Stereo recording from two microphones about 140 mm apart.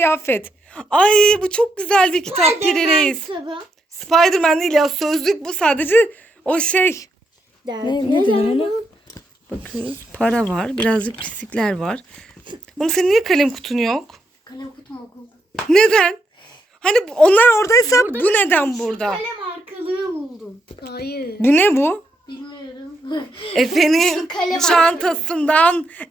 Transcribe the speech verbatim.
kıyafet. Ay bu çok güzel bir kitap Piri Reis. Spiderman değil ya, sözlük bu sadece o şey. Ne, ne dedi onu? Bakın para var, birazcık pislikler var. Oğlum senin niye kalem kutun yok? Kalem kutum okulda. Neden? Hani onlar oradaysa burada bu neden burada? Kalem arkalığı buldum. Hayır. Bu ne bu? Bilmiyorum. Efe'nin çantasından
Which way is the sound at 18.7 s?
5° left (ahead or behind).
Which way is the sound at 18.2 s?
15° left (ahead or behind).